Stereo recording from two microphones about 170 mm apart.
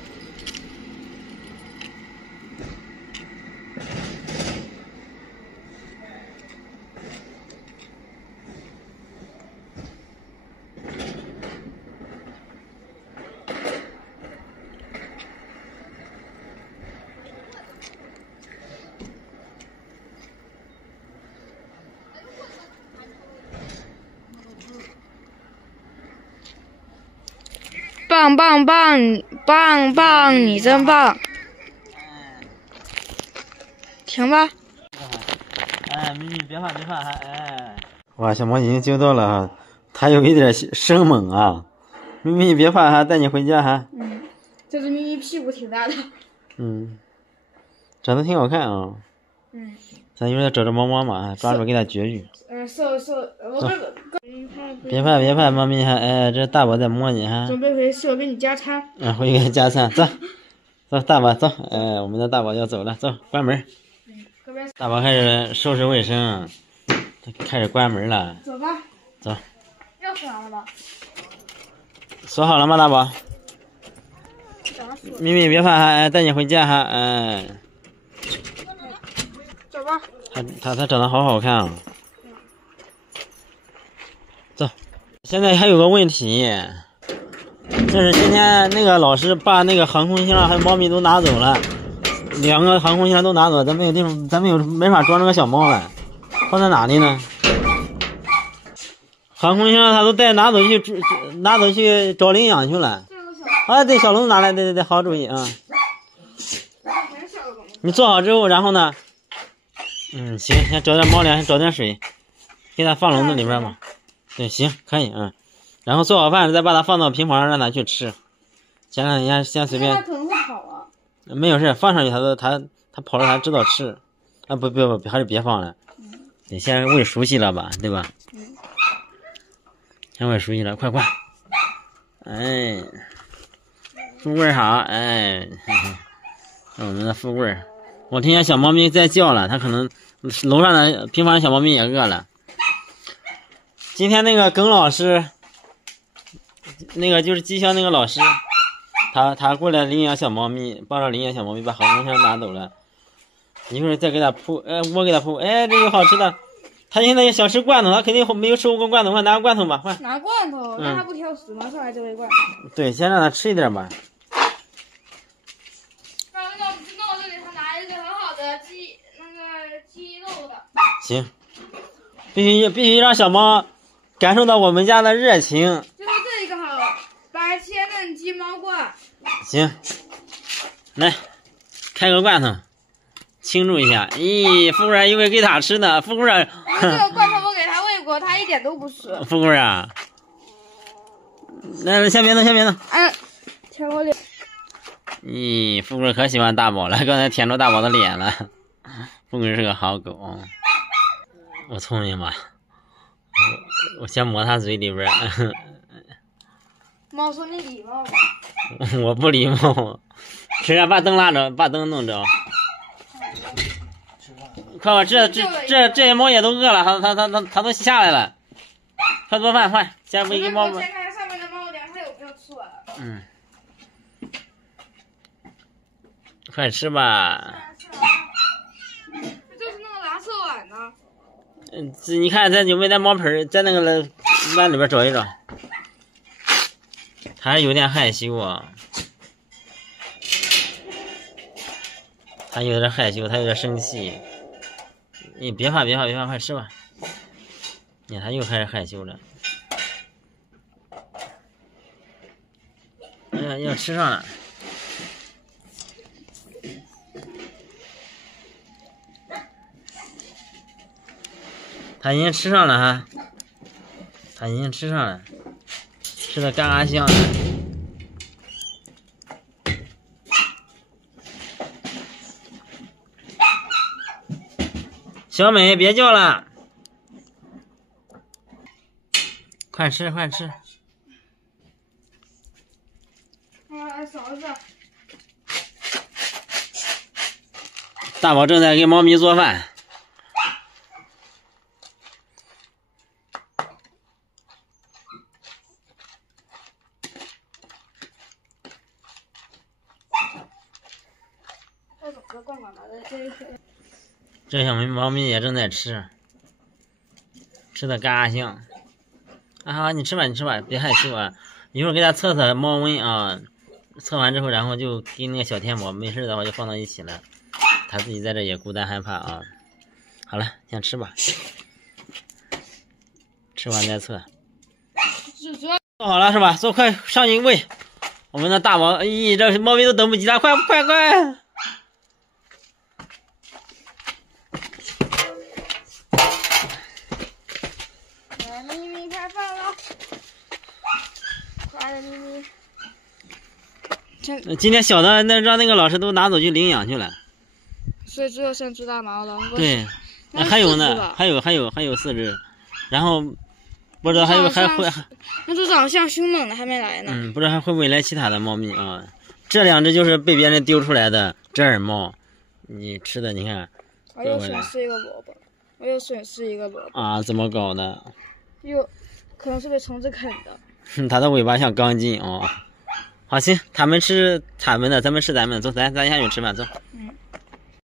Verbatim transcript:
棒棒棒棒棒，你真棒！停吧。哎，咪咪别怕别怕，哎。哇，小毛已经救到了哈，它有一点生猛啊。咪咪别怕哈，带你回家哈。嗯，这只咪咪屁股挺大的。嗯，长得挺好看啊。嗯。咱一会儿找着猫猫嘛，抓住给它绝育。嗯，瘦瘦，我这个。别怕别怕，猫咪哈，哎，这大宝在摸你哈。准备回去，我给你加餐。嗯，回去给他加餐，走，走，大宝走，哎，我们的大宝要走了，走，关门。嗯，大宝开始收拾卫生，开始关门了。走吧。走。钥匙拿了吧？锁好了吗，大宝？咪咪别怕哈，哎，带你回家哈，哎。走吧。他他他长得好好看啊。走，现在还有个问题，就是今天那个老师把那个航空箱还有猫咪都拿走了，两个航空箱都拿走了，咱没有地方，咱没有没法装这个小猫了，放在哪里呢？航空箱他都带拿走去拿走去找领养去了。啊，对，小笼子拿来，对对对，好主意啊！你做好之后，然后呢？嗯，行，先找点猫粮，先找点水，给它放笼子里边吧。对，行，可以啊。然后做好饭，再把它放到平房上，让它去吃。先让人家先随便。它可能会跑啊。没有事，放上去它都它它跑了，它知道吃。啊，不不不，还是别放了。嗯。得先喂熟悉了吧，对吧？嗯。先喂熟悉了，快快。哎。富贵好，哎，嘿嘿，我们的富贵。我听见小猫咪在叫了，它可能楼上的平房小猫咪也饿了。今天那个耿老师，那个就是技校那个老师，他他过来领养小猫咪，帮着领养小猫咪，把航空箱拿走了。一会儿再给他铺，哎，我给他铺，哎，这有好吃的。他现在想吃罐头，他肯定没有吃过罐头，快拿个罐头吧，快。拿罐头，让他不挑食吗？上来这位罐头。对，先让他吃一点吧。行，必须必须让小猫感受到我们家的热情。就是这一个好，白切嫩鸡毛罐。行，来开个罐头，庆祝一下。咦，富贵以为给他吃呢，富贵。这个罐头我给他喂过，他一点都不吃。富贵啊，来来，下面呢，下面呢。嗯，舔我脸。咦，富贵可喜欢大宝了，刚才舔着大宝的脸了。富贵是个好狗。我聪明吧？我先摸他嘴里边， 猫说你礼貌吧。我不礼貌。吃啊，把灯拉着，把灯弄着。快吧，这这这这些猫也都饿了，它它它它它都下来了。快做饭，快！先喂给猫们。先看上面的猫粮还有没有吃完。嗯。快吃吧。这就是那个蓝色碗呢。嗯，你看在有没有在猫盆，在那个碗里边找一找。它还有点害羞啊。它有点害羞，它有点生气。你别怕，别怕，别怕，快吃吧。你看，它又开始害羞了。要要吃上了。它已经吃上了哈，它已经吃上了，吃的嘎嘎香的。小美，别叫了，快吃快吃。来勺子。大宝正在给猫咪做饭。这小猫咪也正在吃，吃的嘎嘎香。啊好，你吃吧，你吃吧，别害羞啊。一会儿给它测测猫瘟啊，测完之后，然后就给那个小天宝，没事的话就放到一起了。它自己在这也孤单害怕啊。好了，先吃吧，吃完再测。做好了是吧？做快上去喂。我们的大宝，咦，这猫咪都等不及了，快快快！咪咪开饭了，快点咪咪。今天小的那让那个老师都拿走去领养去了，所以只有剩只大毛了。对，还有呢，还有还有还有四只，然后不知道还有还会，那都长得像凶猛的还没来呢。嗯，不知道还会不会来其他的猫咪啊？这两只就是被别人丢出来的折耳猫，你吃的你看。我又损失一个萝卜，我又损失一个萝卜啊！怎么搞的？又可能是被虫子啃的。它的尾巴像钢筋哦。好，行，他们吃他们的，咱们吃咱们的，走，咱咱下去吃饭，走。嗯。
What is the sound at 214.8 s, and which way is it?
A man's voice, 10° right (ahead or behind).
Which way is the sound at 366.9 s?
30° left (ahead or behind).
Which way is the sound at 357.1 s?
5° left (ahead or behind).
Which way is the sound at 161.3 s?
50° right (ahead or behind).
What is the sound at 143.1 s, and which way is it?
Dog, 25° left (ahead or behind).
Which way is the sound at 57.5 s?
30° left (ahead or behind).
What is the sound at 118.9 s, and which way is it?
Speech, centre (ahead or behind).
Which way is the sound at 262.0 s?
5° right (ahead or behind).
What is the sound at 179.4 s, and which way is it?
Speech, 5° right (ahead or behind).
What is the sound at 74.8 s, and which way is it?
Speech, 15° left (ahead or behind).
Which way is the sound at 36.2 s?
5° left (ahead or behind).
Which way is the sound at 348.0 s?
60° left (ahead or behind).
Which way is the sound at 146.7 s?
5° left (ahead or behind).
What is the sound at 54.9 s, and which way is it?
Speech, 10° left (ahead or behind).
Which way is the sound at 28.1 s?
5° left (ahead or behind).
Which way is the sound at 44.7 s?
60° right (ahead or behind).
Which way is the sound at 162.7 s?
10° left (ahead or behind).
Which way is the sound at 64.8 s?
5° left (ahead or behind).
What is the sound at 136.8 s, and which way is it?
A man's voice, 15° left (ahead or behind).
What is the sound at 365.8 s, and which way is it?
Speech, 90° left.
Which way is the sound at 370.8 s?
15° left (ahead or behind).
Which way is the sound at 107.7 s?
Centre (ahead or behind).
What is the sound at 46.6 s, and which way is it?
A woman's voice, 5° left (ahead or behind).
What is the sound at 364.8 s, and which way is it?
Speech, 70° left (ahead or behind).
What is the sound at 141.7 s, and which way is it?
Speech, 20° left (ahead or behind).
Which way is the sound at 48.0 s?
5° left (ahead or behind).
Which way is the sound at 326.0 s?
Centre (ahead or behind).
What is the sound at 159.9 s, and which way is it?
Speech, 30° right (ahead or behind).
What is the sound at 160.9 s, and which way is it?
A woman's voice, 20° right (ahead or behind).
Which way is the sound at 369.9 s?
80° left.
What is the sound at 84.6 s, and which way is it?
Speech, 5° left (ahead or behind).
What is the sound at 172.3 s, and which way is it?
Speech, 5° left (ahead or behind).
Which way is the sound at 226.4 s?
5° left (ahead or behind).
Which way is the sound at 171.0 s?
Centre (ahead or behind).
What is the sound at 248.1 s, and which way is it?
Speech, 5° right (ahead or behind).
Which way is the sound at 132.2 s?
20° left (ahead or behind).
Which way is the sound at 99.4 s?
5° left (ahead or behind).